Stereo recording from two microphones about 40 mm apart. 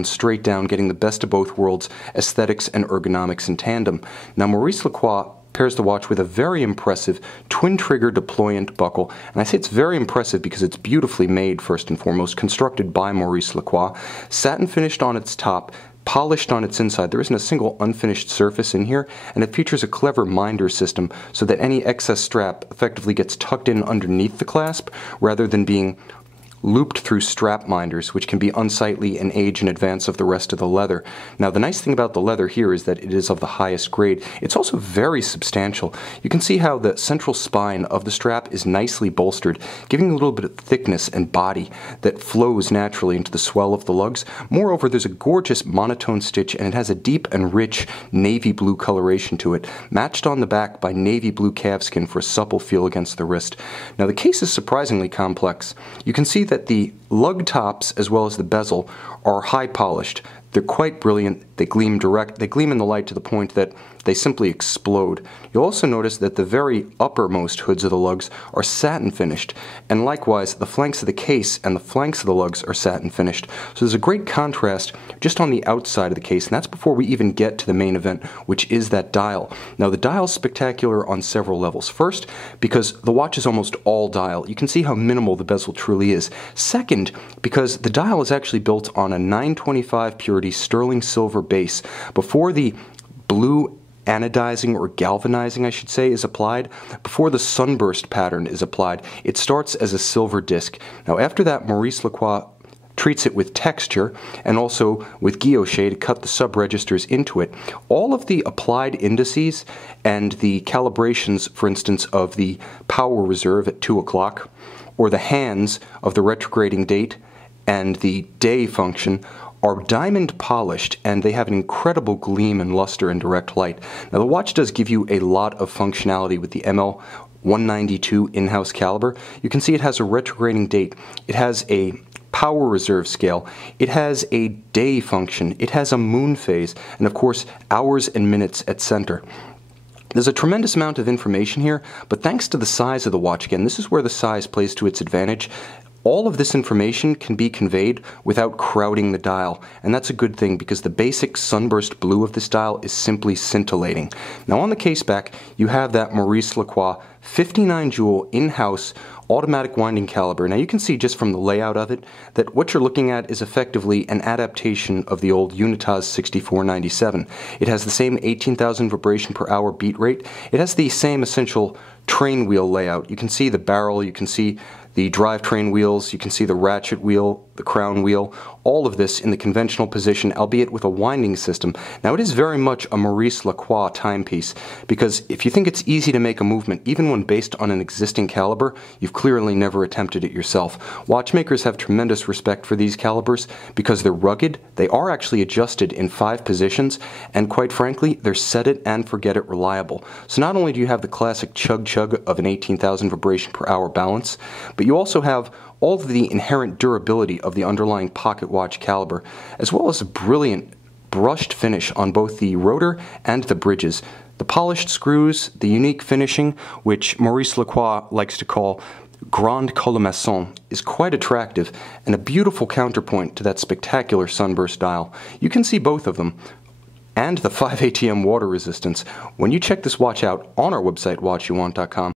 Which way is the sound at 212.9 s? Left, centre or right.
Centre.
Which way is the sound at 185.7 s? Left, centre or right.
Centre.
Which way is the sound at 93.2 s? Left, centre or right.
Left.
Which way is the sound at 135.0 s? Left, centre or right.
Left.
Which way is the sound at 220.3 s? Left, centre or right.
Centre.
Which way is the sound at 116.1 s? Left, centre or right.
Left.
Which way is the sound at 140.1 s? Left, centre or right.
Left.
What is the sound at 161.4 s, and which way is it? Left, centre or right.
Speech, centre.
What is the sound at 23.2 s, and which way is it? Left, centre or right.
Speech, left.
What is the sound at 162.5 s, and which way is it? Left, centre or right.
Speech, left.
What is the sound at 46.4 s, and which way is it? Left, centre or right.
Speech, centre.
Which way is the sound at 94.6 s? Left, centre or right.
Left.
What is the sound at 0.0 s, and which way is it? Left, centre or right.
Speech, left.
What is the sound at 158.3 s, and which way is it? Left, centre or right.
Speech, left.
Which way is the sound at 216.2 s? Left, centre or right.
Centre.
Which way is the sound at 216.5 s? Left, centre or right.
Right.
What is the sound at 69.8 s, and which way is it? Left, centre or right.
Speech, left.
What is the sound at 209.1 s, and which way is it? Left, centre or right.
Speech, left.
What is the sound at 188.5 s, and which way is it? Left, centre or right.
Speech, left.